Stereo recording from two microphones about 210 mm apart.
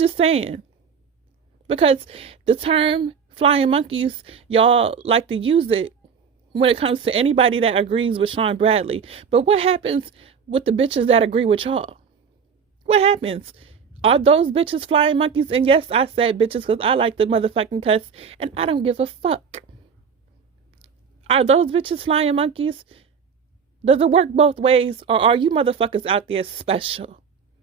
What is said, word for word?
Just saying. Because the term flying monkeys, y'all like to use it when it comes to anybody that agrees with Sean Bradley. But what happens with the bitches that agree with y'all? What happens? Are those bitches flying monkeys? And yes, I said bitches because I like the motherfucking cuss and I don't give a fuck. Are those bitches flying monkeys? Does it work both ways? Or are you motherfuckers out there special?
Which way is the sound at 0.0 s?
25° right (ahead or behind).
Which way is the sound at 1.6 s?
25° right (ahead or behind).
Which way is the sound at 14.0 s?
25° right (ahead or behind).